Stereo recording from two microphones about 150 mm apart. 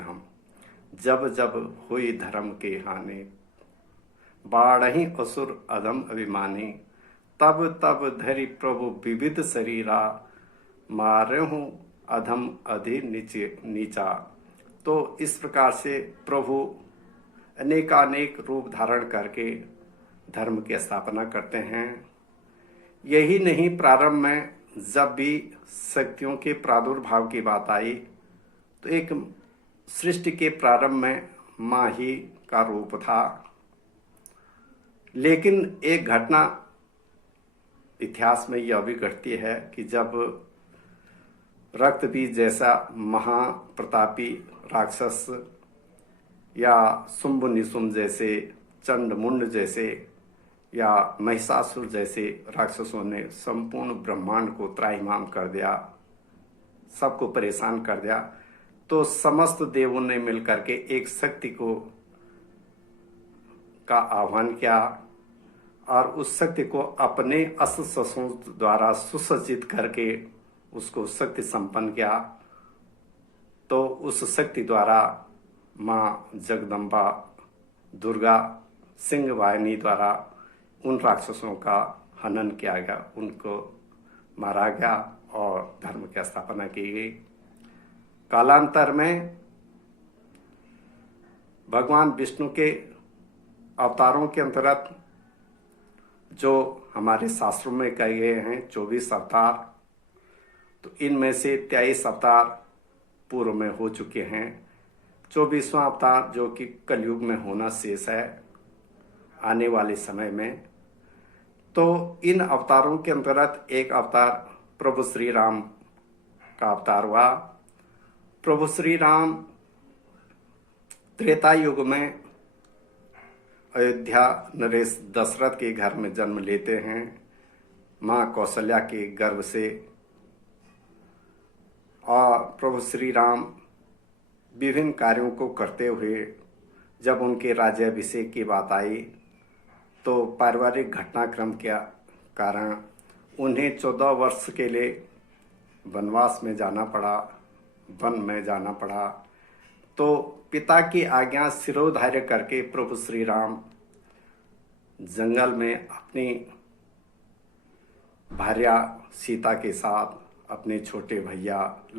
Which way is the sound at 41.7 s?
50° right (ahead or behind).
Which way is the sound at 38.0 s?
50° right (ahead or behind).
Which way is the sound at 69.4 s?
50° right (ahead or behind).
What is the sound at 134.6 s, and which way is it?
A man's voice, 55° right (ahead or behind).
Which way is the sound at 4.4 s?
50° right (ahead or behind).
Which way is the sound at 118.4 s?
55° right (ahead or behind).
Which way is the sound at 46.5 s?
50° right (ahead or behind).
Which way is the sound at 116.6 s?
50° right (ahead or behind).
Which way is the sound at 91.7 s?
50° right (ahead or behind).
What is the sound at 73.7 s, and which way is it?
Speech, 50° right (ahead or behind).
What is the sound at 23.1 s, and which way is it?
Speech, 55° right (ahead or behind).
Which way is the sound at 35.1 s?
55° right (ahead or behind).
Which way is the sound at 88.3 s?
50° right (ahead or behind).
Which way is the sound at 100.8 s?
55° right (ahead or behind).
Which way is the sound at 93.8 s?
50° right (ahead or behind).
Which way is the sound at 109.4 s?
55° right (ahead or behind).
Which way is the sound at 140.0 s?
55° right (ahead or behind).